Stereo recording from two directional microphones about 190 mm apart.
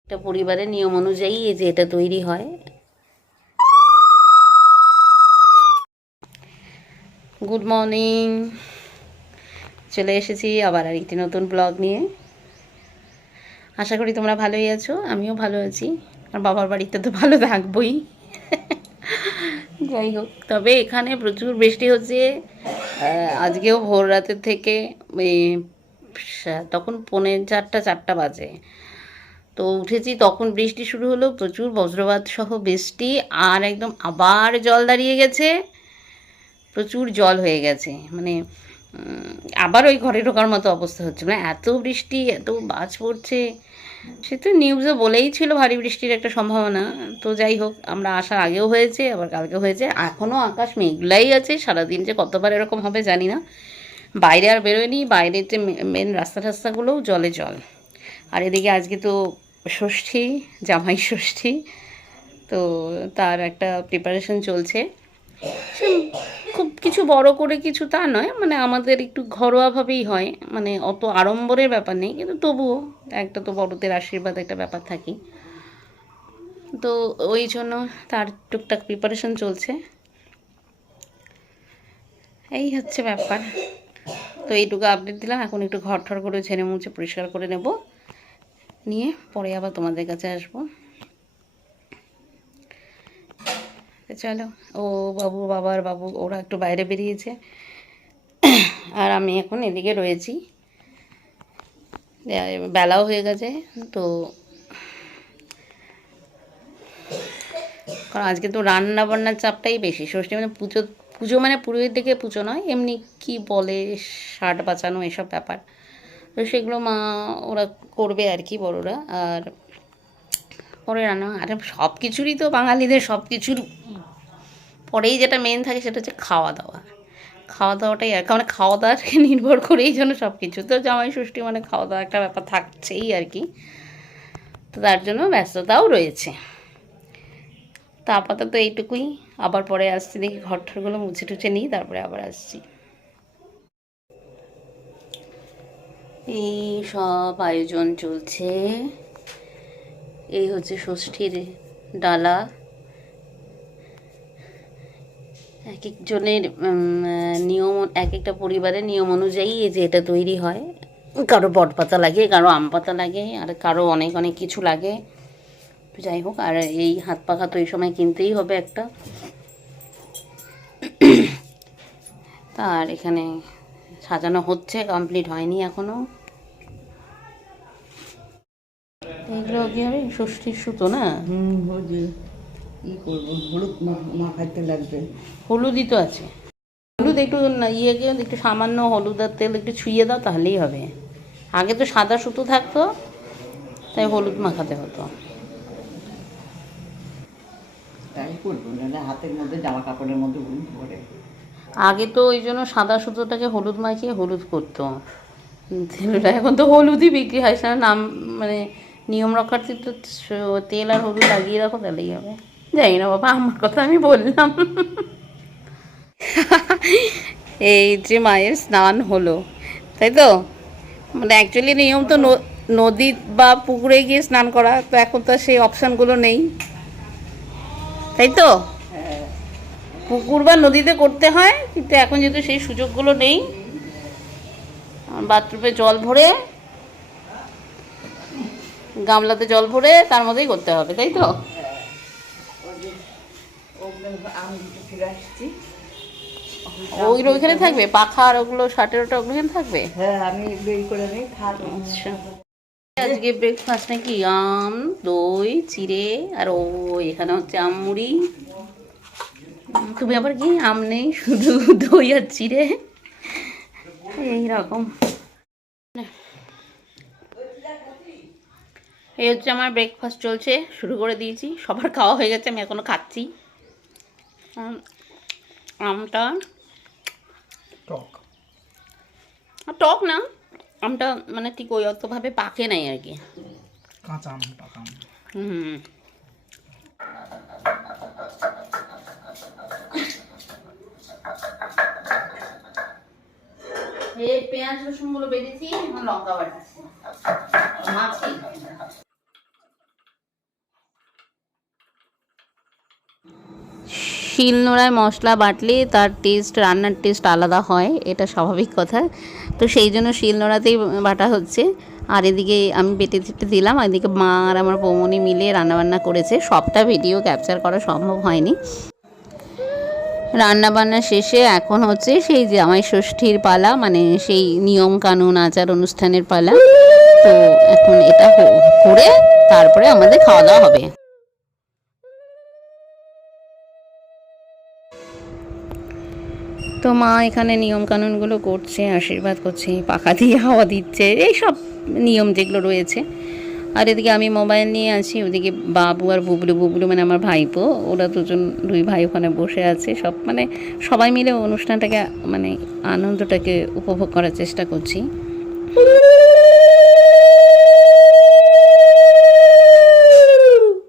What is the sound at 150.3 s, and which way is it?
A woman's voice, 5° right (ahead or behind).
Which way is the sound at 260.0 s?
5° right (ahead or behind).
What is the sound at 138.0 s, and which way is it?
A woman's voice, centre (ahead or behind).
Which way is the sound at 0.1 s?
5° right (ahead or behind).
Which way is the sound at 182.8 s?
50° right (ahead or behind).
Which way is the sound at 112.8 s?
Centre (ahead or behind).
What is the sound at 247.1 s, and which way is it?
Speech, 20° left (ahead or behind).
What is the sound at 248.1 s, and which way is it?
Speech, 20° left (ahead or behind).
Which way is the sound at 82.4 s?
5° left (ahead or behind).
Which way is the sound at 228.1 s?
5° right (ahead or behind).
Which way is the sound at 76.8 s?
Centre (ahead or behind).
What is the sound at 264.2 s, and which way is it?
Speech, 15° right (ahead or behind).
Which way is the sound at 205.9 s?
Centre (ahead or behind).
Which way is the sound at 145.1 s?
20° left (ahead or behind).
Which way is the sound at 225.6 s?
15° right (ahead or behind).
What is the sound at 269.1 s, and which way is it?
A woman's voice, 10° right (ahead or behind).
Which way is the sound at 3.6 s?
15° left (ahead or behind).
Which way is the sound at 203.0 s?
5° right (ahead or behind).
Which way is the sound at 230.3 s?
15° left (ahead or behind).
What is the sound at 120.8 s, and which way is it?
Speech, centre (ahead or behind).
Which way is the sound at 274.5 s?
Centre (ahead or behind).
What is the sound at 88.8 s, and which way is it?
A woman's voice, 5° left (ahead or behind).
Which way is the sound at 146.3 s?
5° left (ahead or behind).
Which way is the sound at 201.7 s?
10° right (ahead or behind).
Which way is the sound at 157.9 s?
5° right (ahead or behind).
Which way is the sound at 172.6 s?
Centre (ahead or behind).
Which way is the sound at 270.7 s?
5° right (ahead or behind).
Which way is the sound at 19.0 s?
5° left (ahead or behind).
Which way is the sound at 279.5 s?
Centre (ahead or behind).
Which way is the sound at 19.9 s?
15° left (ahead or behind).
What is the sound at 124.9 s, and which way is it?
Speech, centre (ahead or behind).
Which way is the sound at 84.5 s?
5° left (ahead or behind).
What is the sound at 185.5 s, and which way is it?
A woman's voice, 10° left (ahead or behind).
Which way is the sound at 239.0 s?
20° left (ahead or behind).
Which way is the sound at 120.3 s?
Centre (ahead or behind).